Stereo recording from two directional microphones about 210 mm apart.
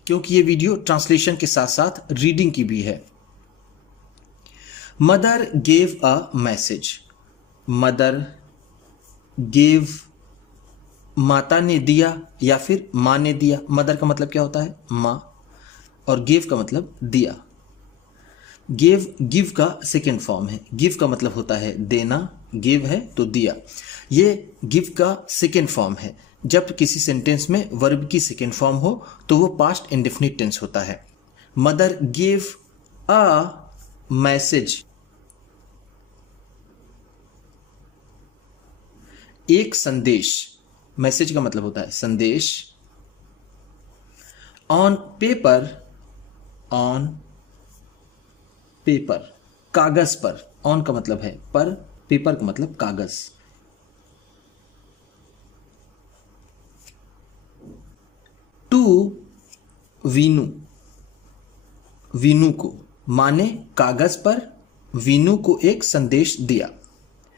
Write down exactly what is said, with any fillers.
क्योंकि ये video translation के साथ साथ रीडिंग की भी है। Mother gave a message. Mother gave, माता ने दिया या फिर माँ ने दिया। मदर का मतलब क्या होता है? माँ, और गिव का मतलब दिया। गिव गिव का सेकेंड फॉर्म है। गिव का मतलब होता है देना, गिव है तो दिया। ये गिव का सेकेंड फॉर्म है। जब किसी सेंटेंस में वर्ब की सेकेंड फॉर्म हो तो वो पास्ट इंडेफिनिट टेंस होता है। मदर गिव अ मैसेज, एक संदेश। मैसेज का मतलब होता है संदेश। ऑन पेपर, ऑन पेपर, कागज पर। ऑन का मतलब है पर, पेपर का मतलब कागज। टू वीनू, वीनू को। माने कागज पर वीनू को एक संदेश दिया।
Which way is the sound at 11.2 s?
55° left (ahead or behind).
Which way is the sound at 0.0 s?
55° left (ahead or behind).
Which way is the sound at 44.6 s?
55° left (ahead or behind).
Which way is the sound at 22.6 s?
55° left (ahead or behind).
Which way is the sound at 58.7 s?
55° left (ahead or behind).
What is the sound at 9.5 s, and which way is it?
Speech, 55° left (ahead or behind).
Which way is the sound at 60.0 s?
55° left (ahead or behind).